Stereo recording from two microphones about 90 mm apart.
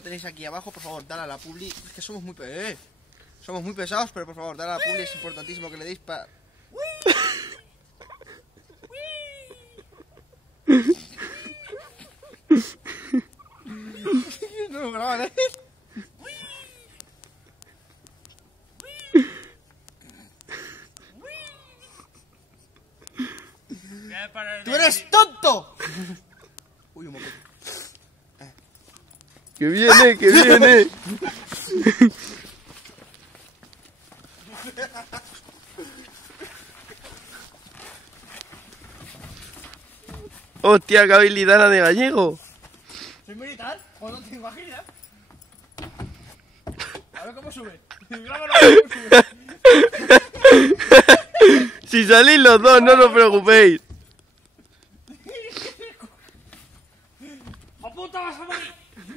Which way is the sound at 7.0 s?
65° right (ahead or behind).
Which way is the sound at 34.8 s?
45° left (ahead or behind).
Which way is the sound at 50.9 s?
10° right (ahead or behind).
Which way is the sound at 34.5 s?
30° left (ahead or behind).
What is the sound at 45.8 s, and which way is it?
Vehicle, 45° left (ahead or behind).